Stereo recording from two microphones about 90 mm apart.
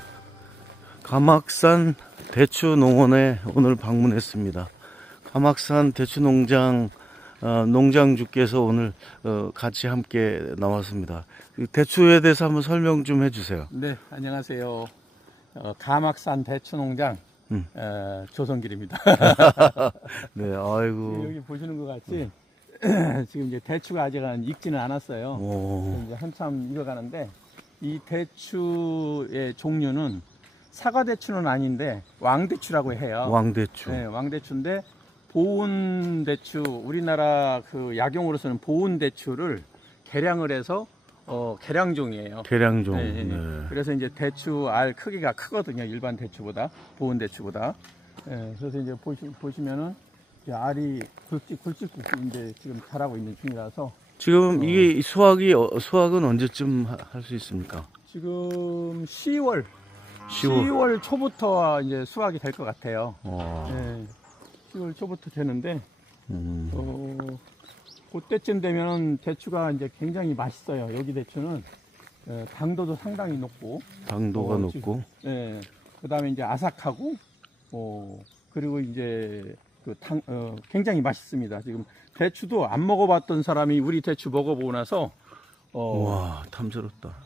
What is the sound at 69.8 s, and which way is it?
Speech, 45° left (ahead or behind).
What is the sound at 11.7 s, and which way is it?
Speech, 30° left (ahead or behind).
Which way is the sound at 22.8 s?
30° left (ahead or behind).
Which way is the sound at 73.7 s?
Centre (ahead or behind).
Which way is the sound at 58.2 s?
45° left (ahead or behind).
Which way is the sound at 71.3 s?
70° left (ahead or behind).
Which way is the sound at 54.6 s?
10° left (ahead or behind).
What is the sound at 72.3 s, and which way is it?
Speech, 45° left (ahead or behind).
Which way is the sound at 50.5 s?
10° left (ahead or behind).